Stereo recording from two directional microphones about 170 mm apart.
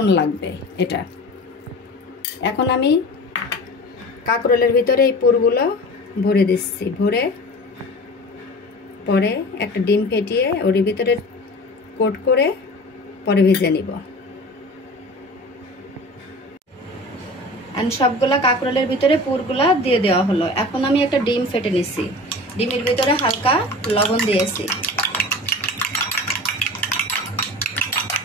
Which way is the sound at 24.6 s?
10° left (ahead or behind).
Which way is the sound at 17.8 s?
35° left (ahead or behind).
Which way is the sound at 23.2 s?
35° left (ahead or behind).